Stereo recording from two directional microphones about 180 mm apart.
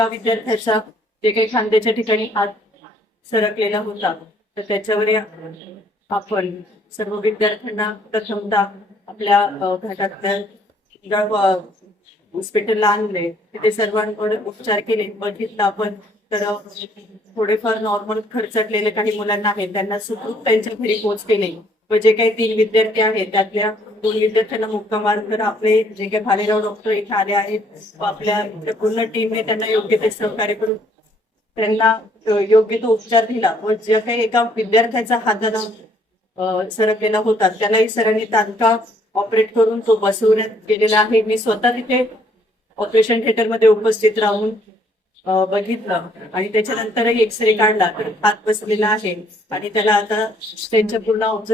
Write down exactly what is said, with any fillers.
विद्यार्थ्याचा जे काही खांद्याच्या ठिकाणी हात सरकलेला होता तर त्याच्यावर आपण सर्व विद्यार्थ्यांना प्रथमतः आपल्या घाटातल्या हॉस्पिटलला आणले, तिथे सर्वांकडे उपचार केले, बघितलं आपण तर थोडेफार नॉर्मल खर्चटलेले काही मुलांना आहेत त्यांना सुखरूप त्यांच्या घरी पोहोच केले व जे काही तीन विद्यार्थी आहेत त्यातल्या दोन विद्यार्थ्यांना मुक्का मारकर आपले जे काही भालेराव डॉक्टर इथे आले आहेत व आपल्या पूर्ण टीमने त्यांना योग्य ते सहकार्य करून त्यांना योग्य तो उपचार दिला व ज्या काही एका विद्यार्थ्याचा हाताला सरकलेला होता त्यालाही सरांनी तात्काळ ऑपरेट करून तो बसवण्यात गेलेला आहे. मी स्वतः तिथे ऑपरेशन थिएटर मध्ये उपस्थित राहून बघितलं आणि त्याच्यानंतरही एक्सरे काढला तर हात बसलेला आहे आणि त्याला आता त्यांच्या पूर्ण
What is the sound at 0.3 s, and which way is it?
Speech, 25° left (ahead or behind).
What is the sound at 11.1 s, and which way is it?
Speech, 25° left (ahead or behind).